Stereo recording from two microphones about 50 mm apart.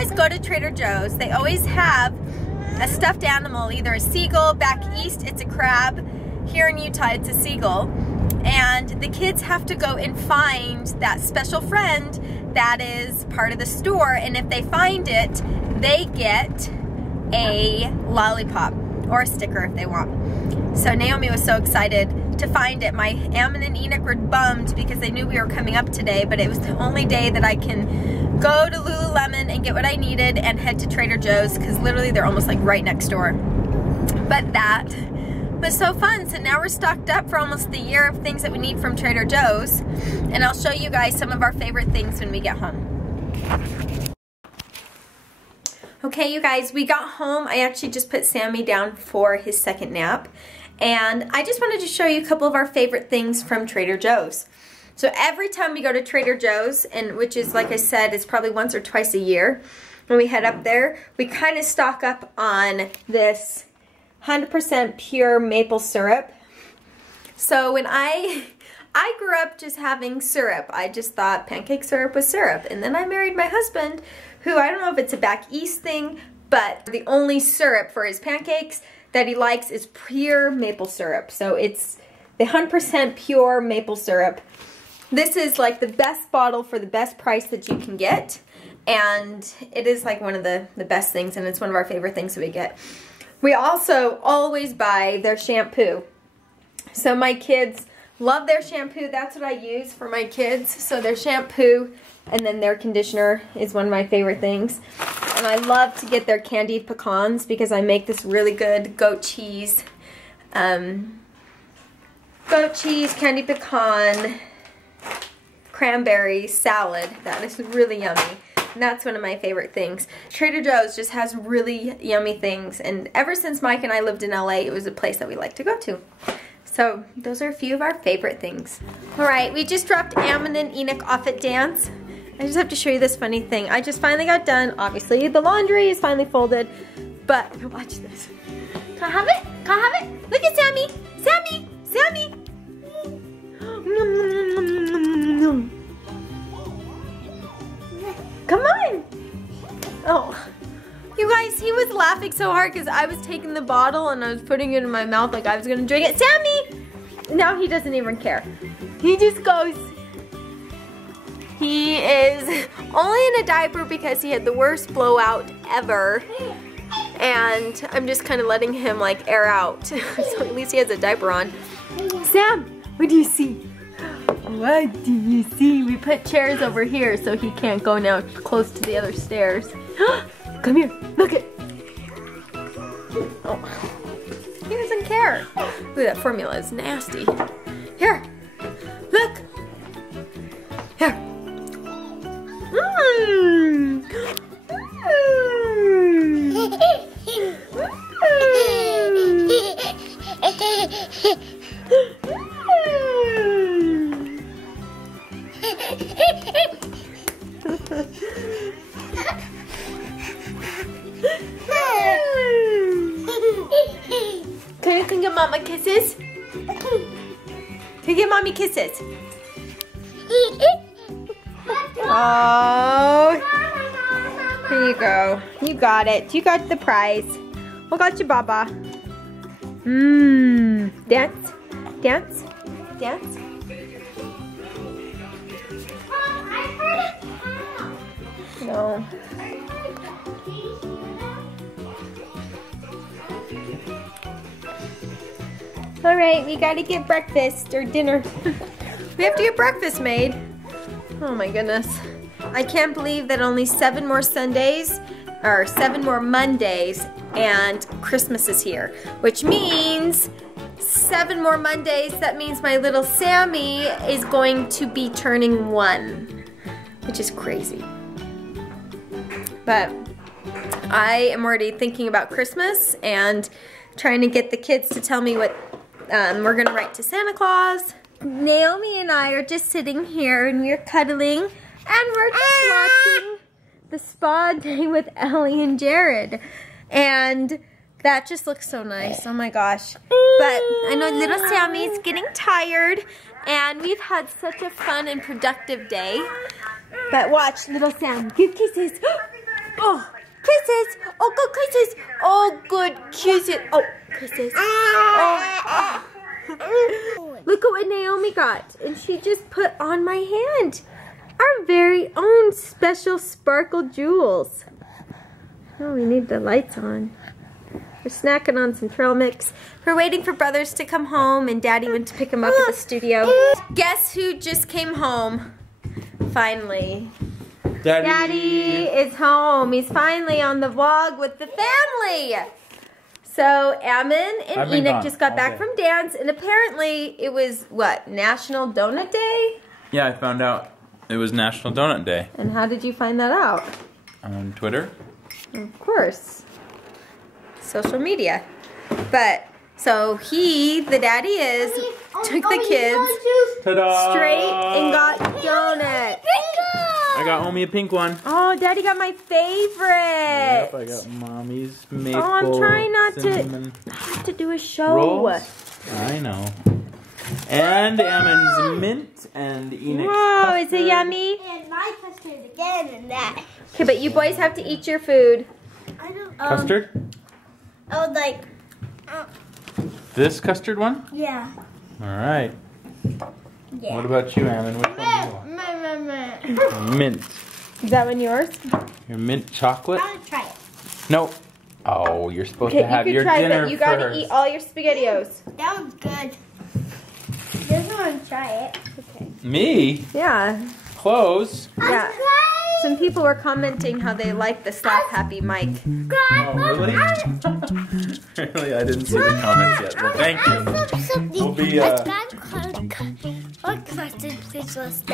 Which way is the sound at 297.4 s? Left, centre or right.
Left.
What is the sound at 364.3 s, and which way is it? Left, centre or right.
Speech, left.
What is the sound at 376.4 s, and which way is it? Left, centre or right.
Speech, right.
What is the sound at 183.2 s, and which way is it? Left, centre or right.
A woman's voice, centre.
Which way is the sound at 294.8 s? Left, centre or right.
Centre.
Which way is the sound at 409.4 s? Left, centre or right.
Centre.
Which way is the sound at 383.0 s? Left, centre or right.
Right.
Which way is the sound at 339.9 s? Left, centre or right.
Right.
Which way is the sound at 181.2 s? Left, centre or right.
Left.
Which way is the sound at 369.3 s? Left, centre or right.
Right.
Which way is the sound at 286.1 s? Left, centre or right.
Centre.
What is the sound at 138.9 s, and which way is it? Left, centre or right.
Music, centre.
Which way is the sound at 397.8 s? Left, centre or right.
Right.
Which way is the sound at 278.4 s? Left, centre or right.
Left.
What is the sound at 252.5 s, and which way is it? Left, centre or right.
Speech, centre.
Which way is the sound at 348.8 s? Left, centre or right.
Centre.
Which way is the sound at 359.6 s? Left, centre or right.
Left.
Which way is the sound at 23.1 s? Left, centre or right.
Centre.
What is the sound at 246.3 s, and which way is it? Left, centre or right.
A woman's voice, centre.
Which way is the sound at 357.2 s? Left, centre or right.
Left.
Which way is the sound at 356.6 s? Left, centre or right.
Centre.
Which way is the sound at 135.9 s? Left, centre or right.
Left.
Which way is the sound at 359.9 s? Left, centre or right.
Left.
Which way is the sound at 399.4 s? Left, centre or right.
Centre.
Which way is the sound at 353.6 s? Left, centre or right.
Right.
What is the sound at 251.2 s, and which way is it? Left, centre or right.
Music, centre.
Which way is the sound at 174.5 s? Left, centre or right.
Centre.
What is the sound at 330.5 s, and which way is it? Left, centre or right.
Speech, centre.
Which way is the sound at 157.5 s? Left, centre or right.
Centre.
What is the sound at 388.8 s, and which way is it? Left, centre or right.
A child's voice, left.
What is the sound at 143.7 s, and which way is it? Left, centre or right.
Music, centre.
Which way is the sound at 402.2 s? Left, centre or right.
Left.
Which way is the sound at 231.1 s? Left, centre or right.
Left.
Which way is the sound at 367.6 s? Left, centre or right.
Left.